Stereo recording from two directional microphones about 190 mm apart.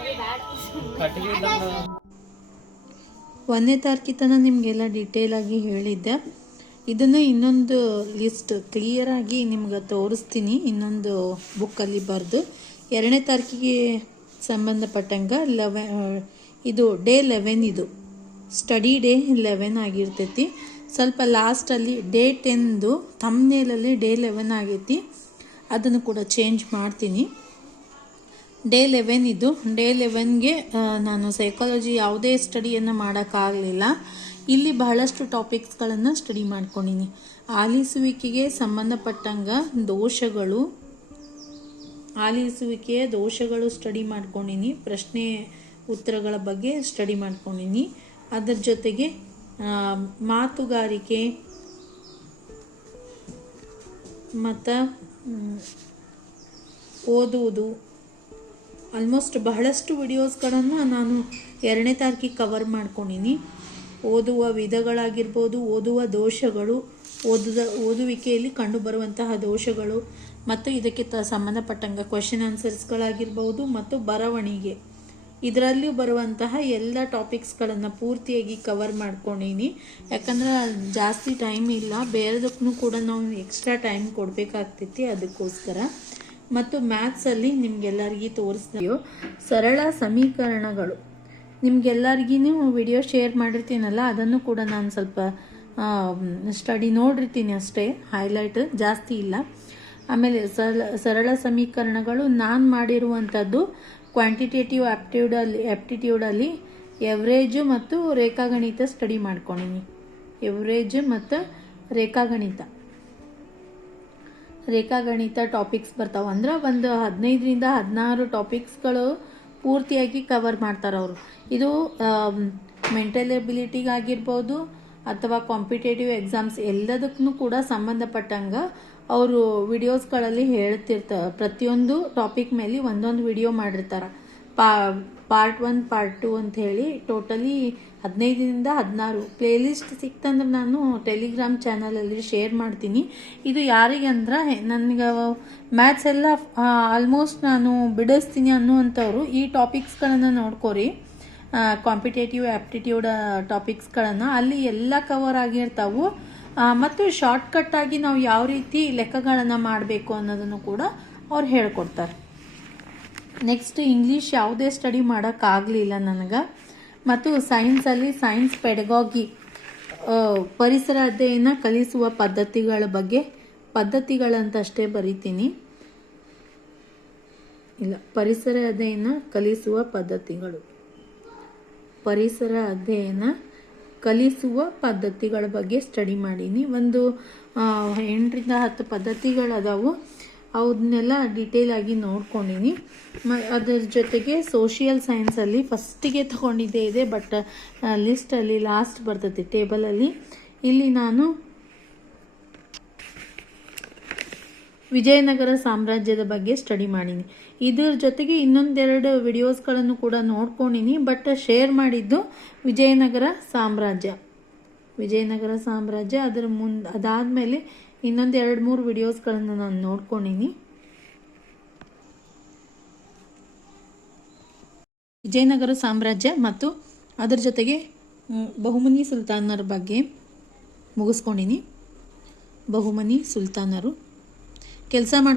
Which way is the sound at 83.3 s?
45° right (ahead or behind).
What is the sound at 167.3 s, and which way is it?
A woman's voice, 20° right (ahead or behind).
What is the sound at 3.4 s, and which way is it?
A woman's voice, 15° right (ahead or behind).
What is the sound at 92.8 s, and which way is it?
A woman's voice, 20° right (ahead or behind).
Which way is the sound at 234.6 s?
15° right (ahead or behind).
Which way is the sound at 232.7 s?
20° right (ahead or behind).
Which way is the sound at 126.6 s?
15° right (ahead or behind).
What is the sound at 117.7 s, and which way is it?
A woman's voice, 25° right (ahead or behind).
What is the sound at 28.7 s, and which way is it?
A woman's voice, 20° right (ahead or behind).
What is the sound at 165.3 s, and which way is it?
A woman's voice, 20° left (ahead or behind).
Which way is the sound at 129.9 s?
15° right (ahead or behind).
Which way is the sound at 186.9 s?
25° right (ahead or behind).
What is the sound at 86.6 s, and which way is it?
A woman's voice, 50° right (ahead or behind).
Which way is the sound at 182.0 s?
25° right (ahead or behind).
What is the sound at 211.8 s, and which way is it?
A woman's voice, 15° right (ahead or behind).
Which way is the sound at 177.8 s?
25° right (ahead or behind).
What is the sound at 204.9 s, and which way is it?
Speech, 10° right (ahead or behind).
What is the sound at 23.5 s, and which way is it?
Speech, 15° right (ahead or behind).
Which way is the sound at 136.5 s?
15° right (ahead or behind).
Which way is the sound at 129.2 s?
Centre (ahead or behind).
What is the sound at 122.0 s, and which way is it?
A woman's voice, 20° right (ahead or behind).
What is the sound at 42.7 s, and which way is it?
Speech, 45° right (ahead or behind).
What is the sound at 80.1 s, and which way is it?
A woman's voice, 25° right (ahead or behind).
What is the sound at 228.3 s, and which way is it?
Speech, 30° right (ahead or behind).